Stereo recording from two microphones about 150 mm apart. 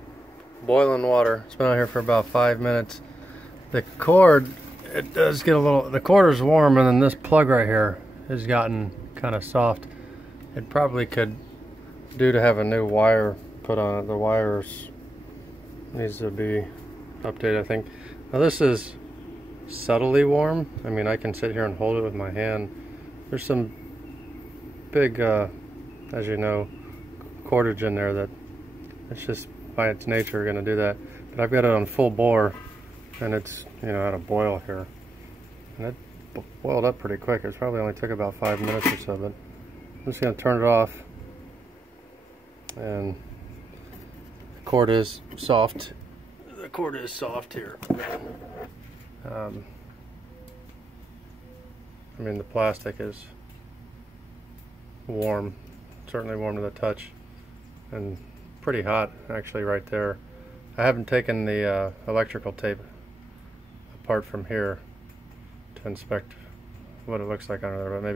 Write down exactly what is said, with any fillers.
boiling water. It's been out here for about five minutes. The cord, it does get a little, the cord is warm, and then this plug right here has gotten kind of soft. It probably could do to have a new wire put on it. The wires needs to be updated, I think. Now this is subtly warm. I mean, I can sit here and hold it with my hand. There's some big, uh, as you know, cordage in there that it's just by its nature going to do that. But I've got it on full bore, and it's, you know, at a boil here, and it boiled up pretty quick. It probably only took about five minutes or so. But I'm just going to turn it off, and the cord is soft. The cord is soft here. Um, I mean, the plastic is warm, certainly warm to the touch, and pretty hot actually right there. I haven't taken the uh, electrical tape apart from here to inspect what it looks like under there, but maybe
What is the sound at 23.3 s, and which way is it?
Speech, 10° right (ahead or behind).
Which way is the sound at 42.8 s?
20° right (ahead or behind).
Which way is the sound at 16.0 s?
15° left (ahead or behind).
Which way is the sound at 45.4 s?
35° right (ahead or behind).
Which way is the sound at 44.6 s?
30° right (ahead or behind).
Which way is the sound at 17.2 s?
5° right (ahead or behind).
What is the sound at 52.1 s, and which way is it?
Speech, 5° right (ahead or behind).